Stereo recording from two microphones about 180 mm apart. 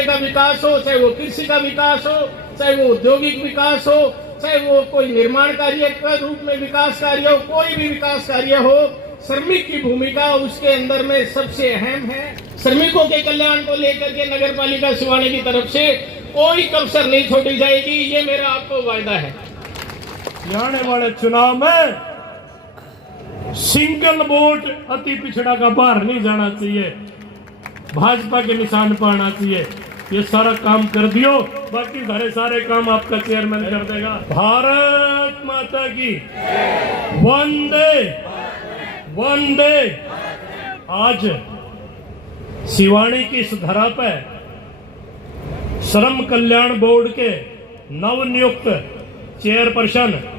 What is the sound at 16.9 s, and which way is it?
A man's voice, 10° left (ahead or behind).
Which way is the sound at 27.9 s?
25° left (ahead or behind).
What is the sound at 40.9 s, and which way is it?
A man's voice, 25° left (ahead or behind).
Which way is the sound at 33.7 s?
20° left (ahead or behind).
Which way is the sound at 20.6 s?
20° left (ahead or behind).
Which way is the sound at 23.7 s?
25° left (ahead or behind).